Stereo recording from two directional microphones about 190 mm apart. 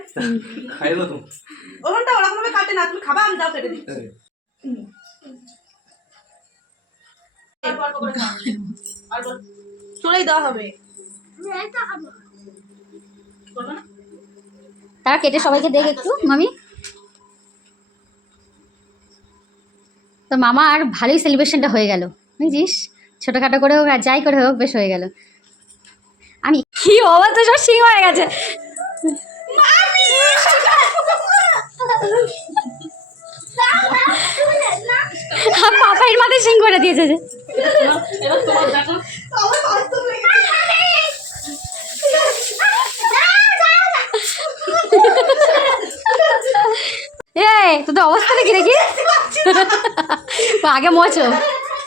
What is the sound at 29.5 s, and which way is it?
Children playing, 40° right (ahead or behind).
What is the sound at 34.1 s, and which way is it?
Chuckle, 10° right (ahead or behind).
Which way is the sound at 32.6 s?
Centre (ahead or behind).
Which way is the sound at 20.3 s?
Centre (ahead or behind).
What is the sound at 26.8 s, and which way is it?
A woman's voice, centre (ahead or behind).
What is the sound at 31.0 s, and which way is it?
Dog, 45° left (ahead or behind).